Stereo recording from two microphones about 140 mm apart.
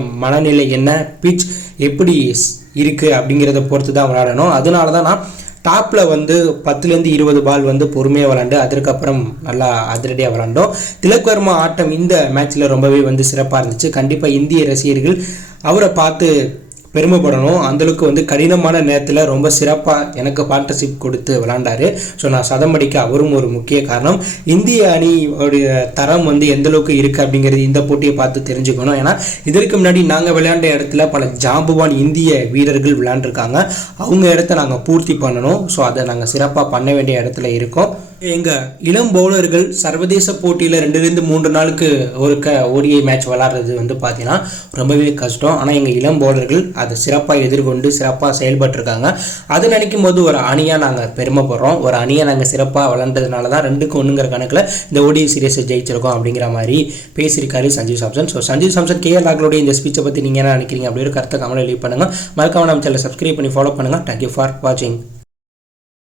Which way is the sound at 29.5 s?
10° right (ahead or behind).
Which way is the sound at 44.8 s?
15° right (ahead or behind).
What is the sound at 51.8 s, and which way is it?
Speech, 15° right (ahead or behind).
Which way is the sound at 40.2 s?
15° right (ahead or behind).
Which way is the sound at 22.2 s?
20° right (ahead or behind).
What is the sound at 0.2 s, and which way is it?
A man's voice, 20° right (ahead or behind).